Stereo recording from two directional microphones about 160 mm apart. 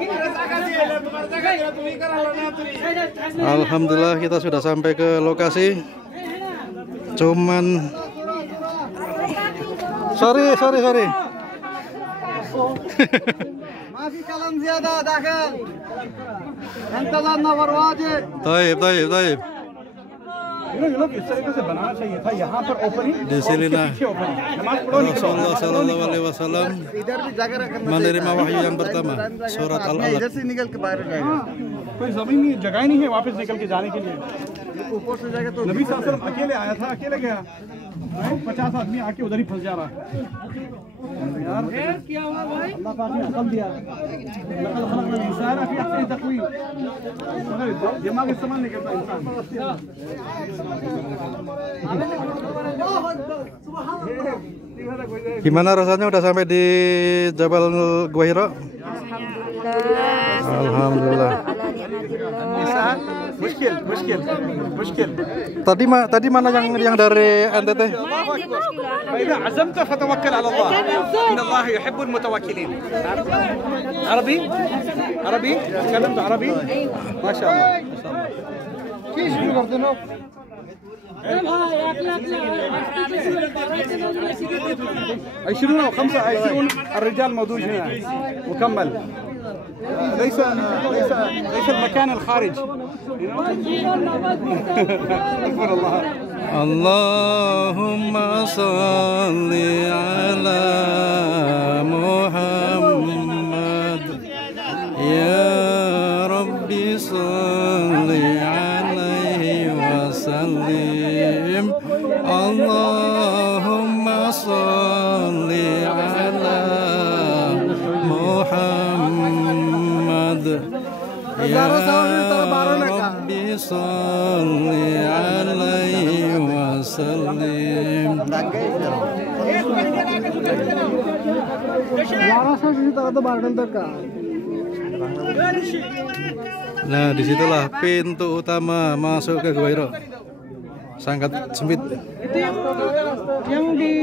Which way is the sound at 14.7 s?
10° right (ahead or behind).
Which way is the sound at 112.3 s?
20° left (ahead or behind).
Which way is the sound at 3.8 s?
Centre (ahead or behind).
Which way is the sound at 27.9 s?
40° left (ahead or behind).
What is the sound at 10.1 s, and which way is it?
Speech, 5° right (ahead or behind).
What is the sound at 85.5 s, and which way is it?
A man's voice, 20° right (ahead or behind).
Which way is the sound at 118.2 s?
20° left (ahead or behind).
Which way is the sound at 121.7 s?
35° left (ahead or behind).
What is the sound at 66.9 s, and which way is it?
Speech, 30° right (ahead or behind).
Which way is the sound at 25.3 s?
35° left (ahead or behind).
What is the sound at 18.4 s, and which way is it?
Speech, 10° left (ahead or behind).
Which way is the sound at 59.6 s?
20° right (ahead or behind).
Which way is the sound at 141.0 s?
10° left (ahead or behind).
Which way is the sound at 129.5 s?
50° right (ahead or behind).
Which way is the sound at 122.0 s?
20° left (ahead or behind).